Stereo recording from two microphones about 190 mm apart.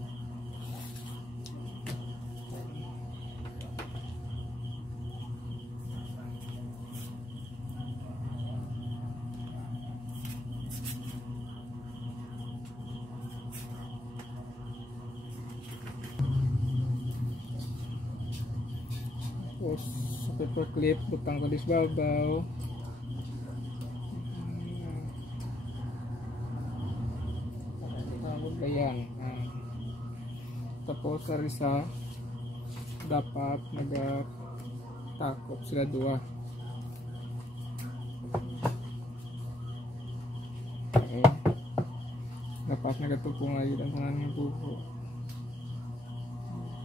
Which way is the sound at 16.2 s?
Centre (ahead or behind).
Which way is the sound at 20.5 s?
55° left (ahead or behind).